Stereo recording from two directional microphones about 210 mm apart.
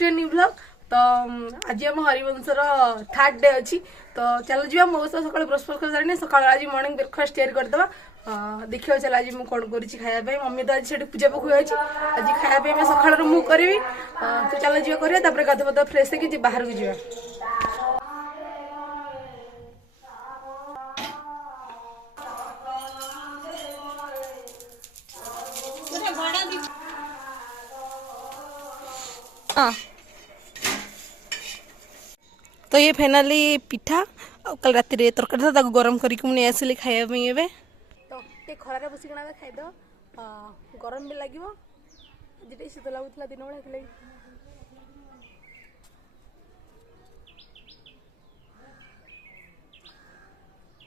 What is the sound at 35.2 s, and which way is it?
Speech, 10° right (ahead or behind).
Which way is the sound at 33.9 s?
Centre (ahead or behind).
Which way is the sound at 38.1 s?
15° left (ahead or behind).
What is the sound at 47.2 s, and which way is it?
Bird, 30° left (ahead or behind).